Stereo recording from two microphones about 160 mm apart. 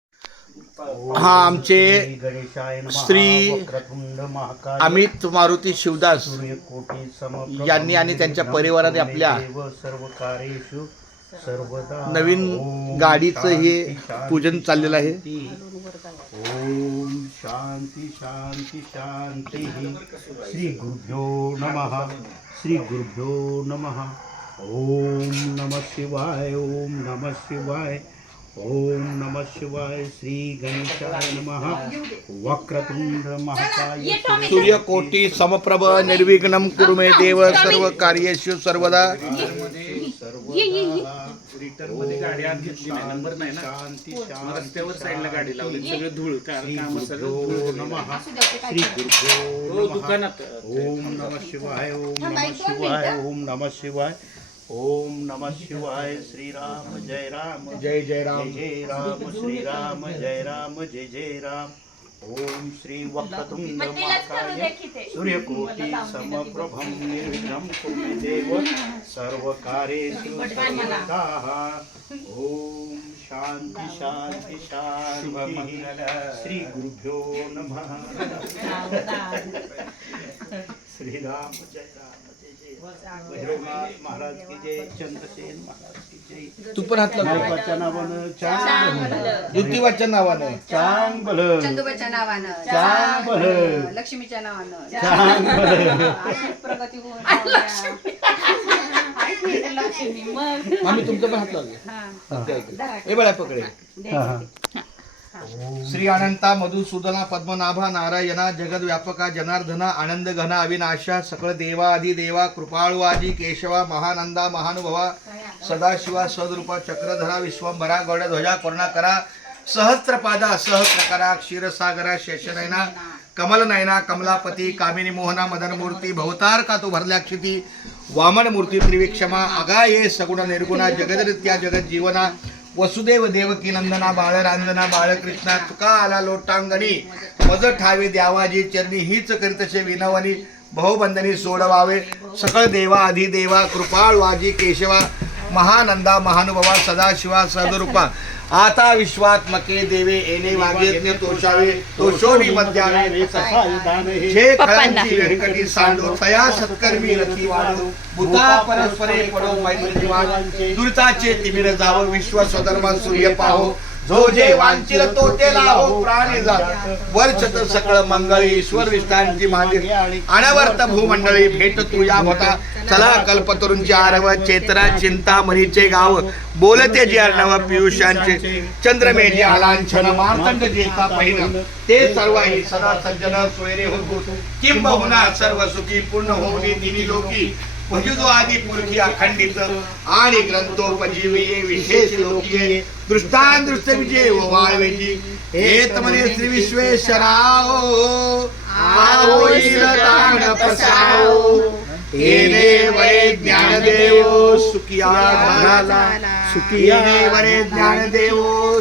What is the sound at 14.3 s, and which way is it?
A man's voice, 10° right (ahead or behind).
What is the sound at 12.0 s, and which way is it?
A man's voice, 25° right (ahead or behind).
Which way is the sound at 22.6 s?
5° left (ahead or behind).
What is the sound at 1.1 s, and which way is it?
A man's voice, 30° right (ahead or behind).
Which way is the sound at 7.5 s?
30° right (ahead or behind).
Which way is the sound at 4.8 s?
30° right (ahead or behind).